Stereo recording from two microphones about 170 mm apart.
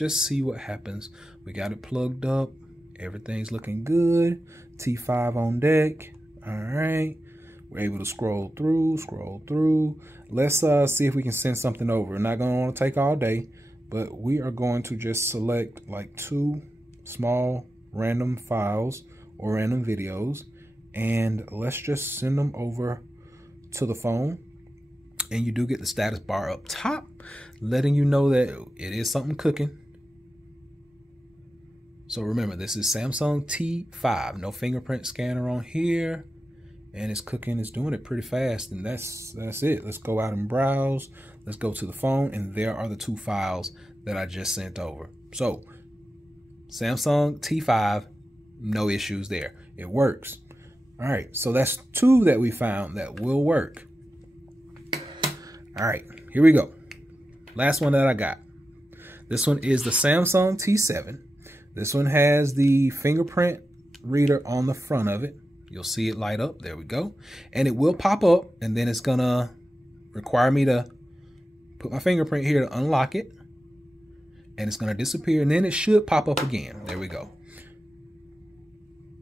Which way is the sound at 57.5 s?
5° right (ahead or behind).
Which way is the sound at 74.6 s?
Centre (ahead or behind).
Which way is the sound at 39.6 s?
15° right (ahead or behind).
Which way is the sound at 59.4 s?
5° right (ahead or behind).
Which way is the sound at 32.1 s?
Centre (ahead or behind).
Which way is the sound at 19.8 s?
15° right (ahead or behind).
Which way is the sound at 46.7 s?
Centre (ahead or behind).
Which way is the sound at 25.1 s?
5° right (ahead or behind).